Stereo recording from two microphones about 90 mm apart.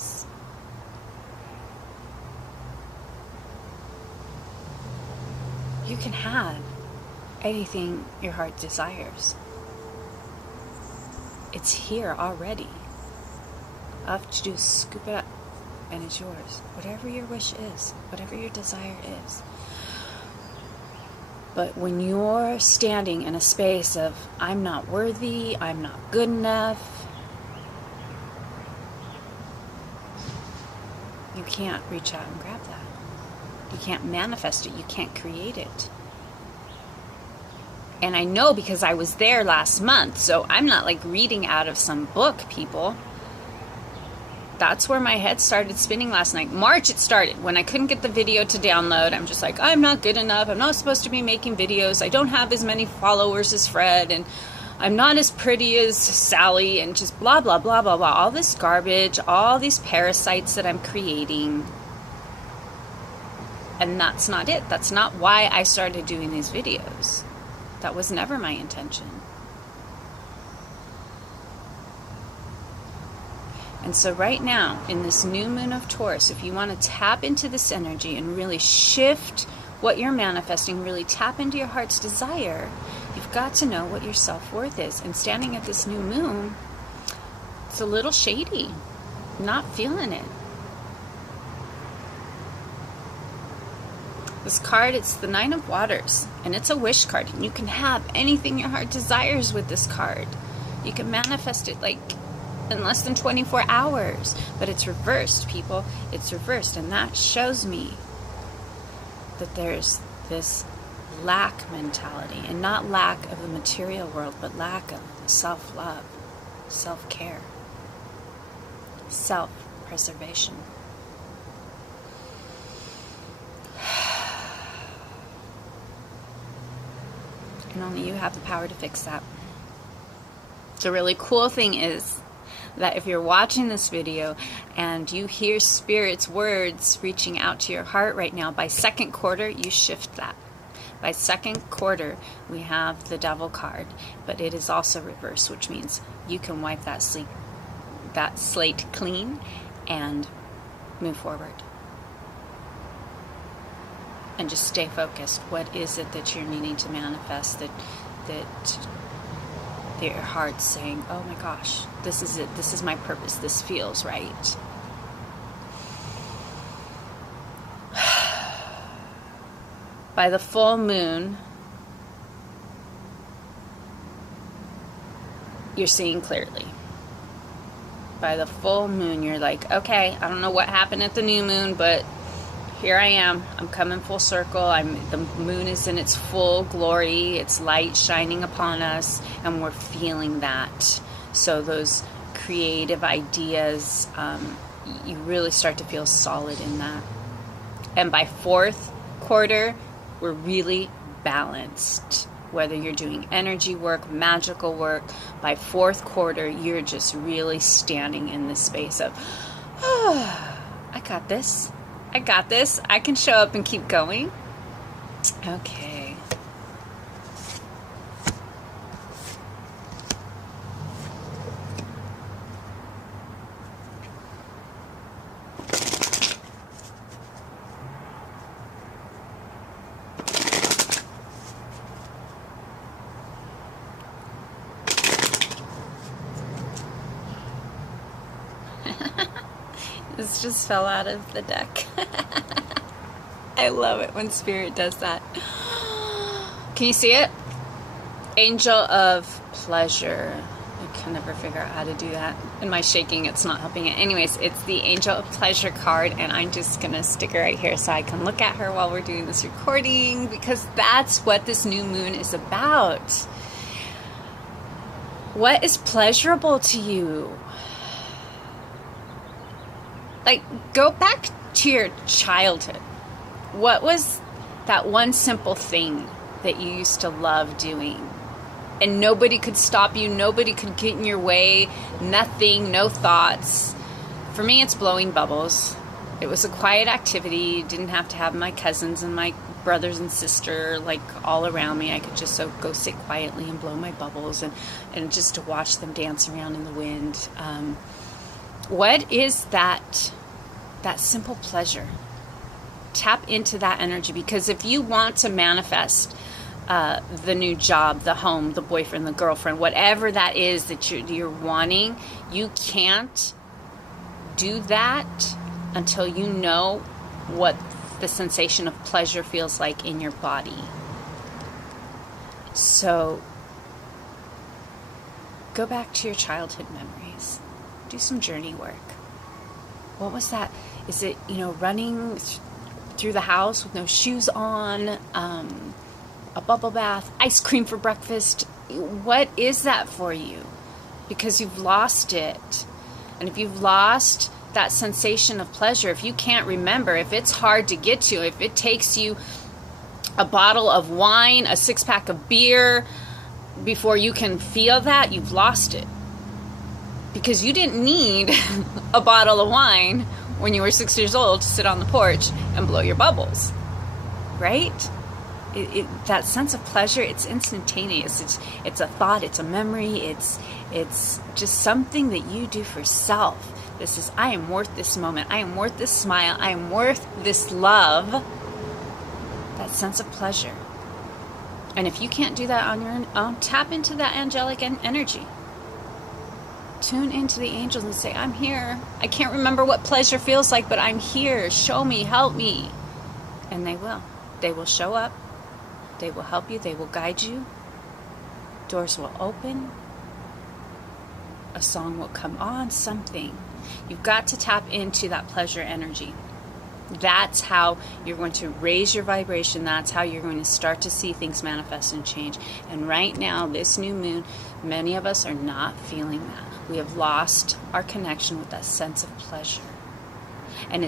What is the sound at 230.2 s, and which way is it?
Shuffling cards, 15° right (ahead or behind).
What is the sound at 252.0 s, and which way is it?
Speech, 20° left (ahead or behind).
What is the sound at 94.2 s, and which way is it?
Speech, 20° left (ahead or behind).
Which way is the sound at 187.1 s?
15° left (ahead or behind).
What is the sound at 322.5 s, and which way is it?
Speech, 15° left (ahead or behind).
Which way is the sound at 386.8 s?
15° left (ahead or behind).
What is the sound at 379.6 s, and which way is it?
Speech, 15° left (ahead or behind).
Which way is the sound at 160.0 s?
15° left (ahead or behind).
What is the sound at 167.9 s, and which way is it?
Gasp, 20° left (ahead or behind).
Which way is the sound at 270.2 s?
15° left (ahead or behind).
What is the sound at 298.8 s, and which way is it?
Speech, 15° left (ahead or behind).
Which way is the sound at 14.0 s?
20° left (ahead or behind).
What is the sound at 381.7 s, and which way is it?
Speech, 15° left (ahead or behind).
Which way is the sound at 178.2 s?
20° left (ahead or behind).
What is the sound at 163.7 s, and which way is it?
Speech, 15° left (ahead or behind).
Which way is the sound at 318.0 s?
15° left (ahead or behind).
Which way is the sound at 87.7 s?
20° left (ahead or behind).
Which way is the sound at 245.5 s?
20° left (ahead or behind).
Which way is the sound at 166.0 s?
25° left (ahead or behind).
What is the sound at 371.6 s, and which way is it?
Speech, 20° left (ahead or behind).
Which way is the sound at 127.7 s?
15° left (ahead or behind).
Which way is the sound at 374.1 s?
15° left (ahead or behind).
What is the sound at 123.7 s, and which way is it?
Gasp, 15° left (ahead or behind).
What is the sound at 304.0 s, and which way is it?
Speech, 15° left (ahead or behind).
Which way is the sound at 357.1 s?
15° left (ahead or behind).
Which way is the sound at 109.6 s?
15° left (ahead or behind).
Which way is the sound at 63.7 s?
15° left (ahead or behind).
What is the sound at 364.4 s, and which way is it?
Speech, 15° left (ahead or behind).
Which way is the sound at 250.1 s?
10° left (ahead or behind).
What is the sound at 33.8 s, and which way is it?
A woman's voice, 15° left (ahead or behind).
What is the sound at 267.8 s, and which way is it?
Snort, 15° left (ahead or behind).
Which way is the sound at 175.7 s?
20° left (ahead or behind).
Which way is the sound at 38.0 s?
15° left (ahead or behind).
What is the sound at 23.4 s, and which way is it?
A woman's voice, 20° left (ahead or behind).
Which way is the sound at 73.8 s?
20° left (ahead or behind).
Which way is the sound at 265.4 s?
15° left (ahead or behind).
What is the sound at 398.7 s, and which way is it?
A woman's voice, 20° left (ahead or behind).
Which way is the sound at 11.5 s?
20° left (ahead or behind).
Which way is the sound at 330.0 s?
20° left (ahead or behind).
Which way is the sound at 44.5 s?
15° left (ahead or behind).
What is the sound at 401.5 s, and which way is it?
A woman's voice, 15° left (ahead or behind).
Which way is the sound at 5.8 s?
20° left (ahead or behind).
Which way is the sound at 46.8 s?
20° left (ahead or behind).